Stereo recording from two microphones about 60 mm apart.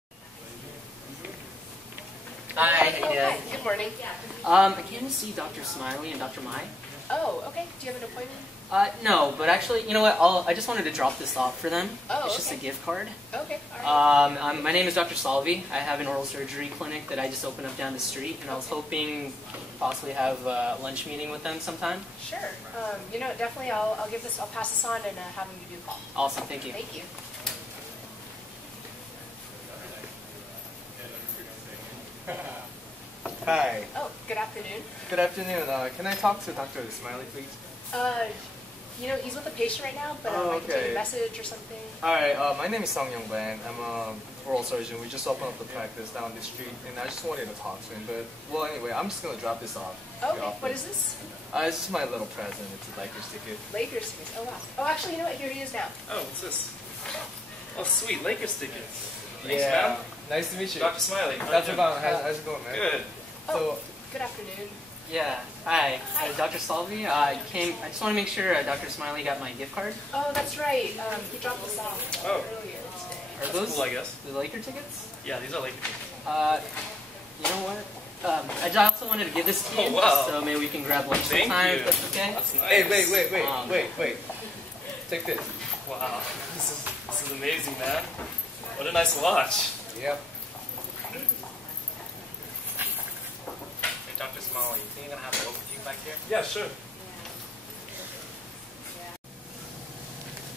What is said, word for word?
Hi, how you doing? Oh, good morning. Um, I came to see Doctor Smiley and Doctor Mai. Oh, okay. Do you have an appointment? Uh, no, but actually, you know what? I'll, I just wanted to drop this off for them. Oh, It's just okay. a gift card. Okay, all right. Um, I'm, my name is Doctor Salvi. I have an oral surgery clinic that I just opened up down the street, and I was hoping possibly have a lunch meeting with them sometime. Sure. Um, you know, definitely I'll, I'll give this, I'll pass this on and uh, have them give you a call. Awesome, thank you. Thank you. Hi. Oh, good afternoon. Good afternoon. Uh, can I talk to Doctor Smiley, please? Uh, you know, he's with a patient right now, but um, oh, okay. I can take a message or something. All right. Uh, my name is Sung Young Ban. I'm an oral surgeon. We just opened up the practice down the street, and I just wanted to talk to him. But well, anyway, I'm just gonna drop this off. Okay. What is this? Uh, it's just my little present. It's a Lakers ticket. Lakers tickets. Oh wow. Oh, actually, you know what? Here he is now. Oh, what's this? Oh, sweet. Lakers tickets. Thanks, yeah. Man. Nice to meet you. Doctor Smiley. Doctor Bang. How's, how's it going, man? Good. Oh, so, good afternoon. Yeah. Hi. Hi. Uh, Doctor Salvi. Uh, I came. I just want to make sure uh, Doctor Smiley got my gift card. Oh, that's right. Um, he dropped this off oh. earlier today. Are that's those cool, I guess. The Laker tickets? Yeah, these are Laker tickets. Uh, you know what? Um, I also wanted to give this to you, oh, wow. so maybe we can grab lunch Thank sometime. You. If that's okay. That's nice. Hey, wait, wait, wait, um, wait, wait. Take this. Wow, this is this is amazing, man. What a nice watch. Yep. Hey, Doctor Smiley, you think you're gonna have a local team back here? Yeah, sure.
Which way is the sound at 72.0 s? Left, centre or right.
Centre.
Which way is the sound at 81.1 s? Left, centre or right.
Centre.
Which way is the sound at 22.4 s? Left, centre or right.
Centre.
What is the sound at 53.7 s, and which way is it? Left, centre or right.
Speech, left.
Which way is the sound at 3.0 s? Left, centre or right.
Centre.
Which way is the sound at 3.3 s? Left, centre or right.
Centre.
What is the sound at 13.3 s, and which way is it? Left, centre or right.
A woman's voice, centre.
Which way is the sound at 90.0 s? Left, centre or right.
Centre.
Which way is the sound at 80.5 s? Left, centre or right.
Centre.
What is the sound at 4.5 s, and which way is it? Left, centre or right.
Speech, centre.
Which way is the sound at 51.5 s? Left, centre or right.
Centre.